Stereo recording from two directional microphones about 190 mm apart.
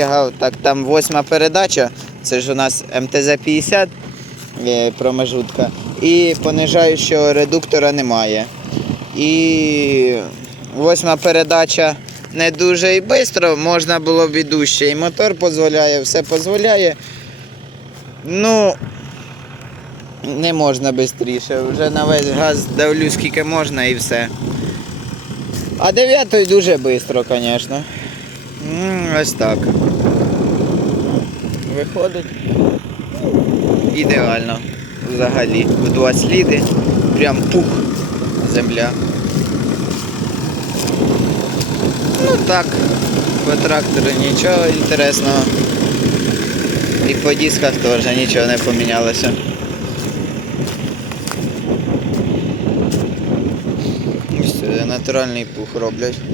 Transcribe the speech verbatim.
Так там восьма передача, це ж у нас ем те зет п'ятдесят промежутка, і понижаючого редуктора немає. І восьма передача не дуже і швидко, можна було б і дужче. І мотор дозволяє, все дозволяє. Ну, не можна швидше. Вже на весь газ давлю скільки можна і все. А дев'ятою дуже швидко, звісно. Ось так. Виходить ідеально взагалі. В два сліди. Прям пух земля. Ну так, по трактору нічого інтересного. І по дисках теж нічого не помінялося. Ось натуральний пух роблять.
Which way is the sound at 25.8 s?
25° right (ahead or behind).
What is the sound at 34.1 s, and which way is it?
Speech, centre (ahead or behind).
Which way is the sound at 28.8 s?
10° right (ahead or behind).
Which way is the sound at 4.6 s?
25° right (ahead or behind).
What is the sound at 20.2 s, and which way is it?
Speech, 20° right (ahead or behind).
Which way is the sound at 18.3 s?
5° left (ahead or behind).